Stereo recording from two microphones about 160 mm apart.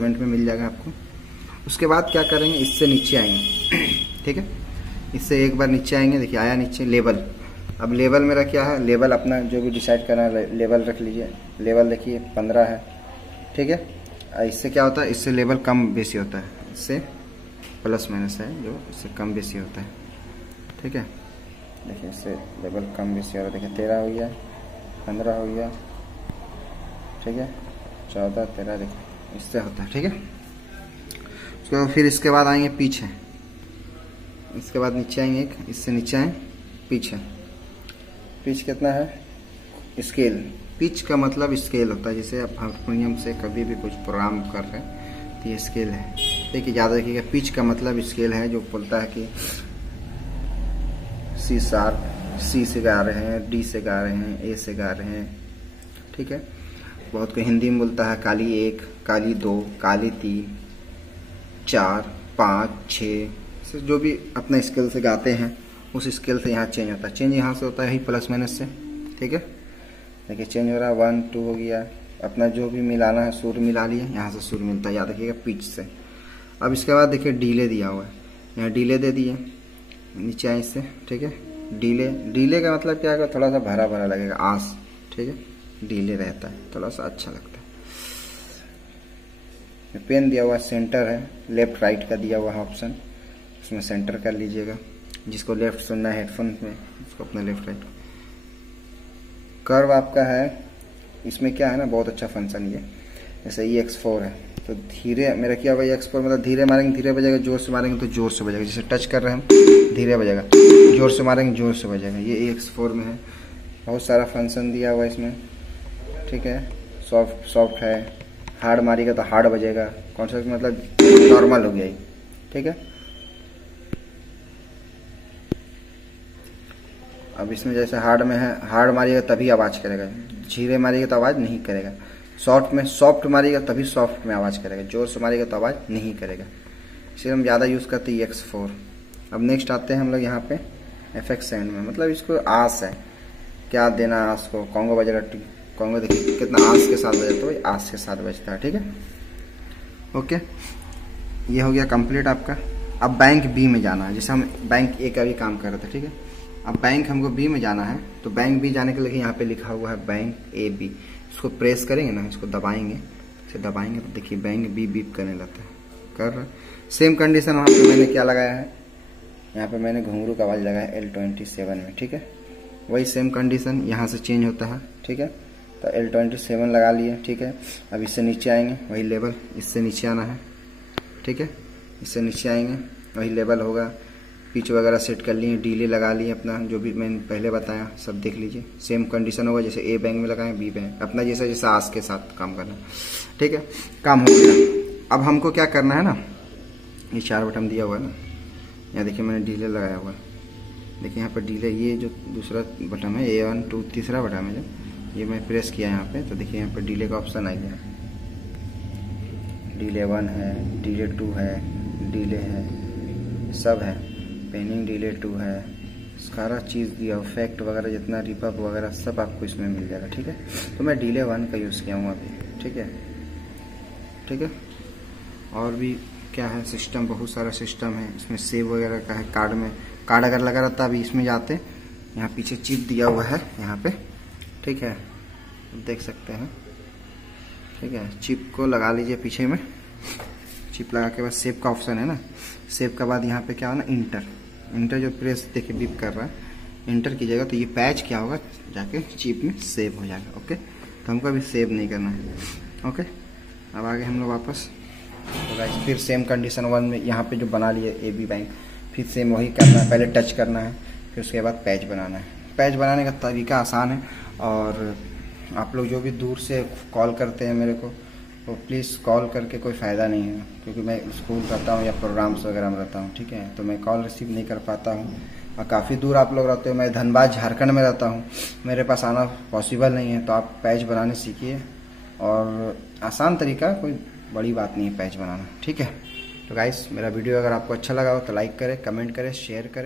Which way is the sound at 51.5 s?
15° left (ahead or behind).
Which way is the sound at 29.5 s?
10° right (ahead or behind).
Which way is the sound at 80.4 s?
10° right (ahead or behind).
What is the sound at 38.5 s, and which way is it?
Speech, 10° right (ahead or behind).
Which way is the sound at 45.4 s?
10° right (ahead or behind).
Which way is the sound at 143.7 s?
5° right (ahead or behind).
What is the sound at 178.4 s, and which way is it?
A man's voice, 10° right (ahead or behind).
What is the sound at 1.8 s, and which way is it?
Speech, centre (ahead or behind).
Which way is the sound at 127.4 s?
5° right (ahead or behind).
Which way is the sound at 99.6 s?
5° right (ahead or behind).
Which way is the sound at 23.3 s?
10° right (ahead or behind).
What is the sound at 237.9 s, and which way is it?
Speech, 5° left (ahead or behind).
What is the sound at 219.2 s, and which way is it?
Speech, 10° right (ahead or behind).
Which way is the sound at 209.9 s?
10° right (ahead or behind).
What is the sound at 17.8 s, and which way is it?
Speech, 5° right (ahead or behind).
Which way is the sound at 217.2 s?
10° right (ahead or behind).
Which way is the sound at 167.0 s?
15° right (ahead or behind).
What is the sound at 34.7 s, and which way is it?
Speech, 5° right (ahead or behind).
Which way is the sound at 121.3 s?
Centre (ahead or behind).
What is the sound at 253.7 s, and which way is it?
A man's voice, 5° right (ahead or behind).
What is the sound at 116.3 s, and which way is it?
A man's voice, 10° right (ahead or behind).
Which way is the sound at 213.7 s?
10° right (ahead or behind).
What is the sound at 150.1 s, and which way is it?
Speech, centre (ahead or behind).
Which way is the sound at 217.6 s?
Centre (ahead or behind).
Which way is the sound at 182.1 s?
Centre (ahead or behind).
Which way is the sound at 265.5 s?
5° right (ahead or behind).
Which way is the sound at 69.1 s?
15° right (ahead or behind).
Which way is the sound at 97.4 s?
Centre (ahead or behind).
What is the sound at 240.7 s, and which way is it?
A man's voice, 10° right (ahead or behind).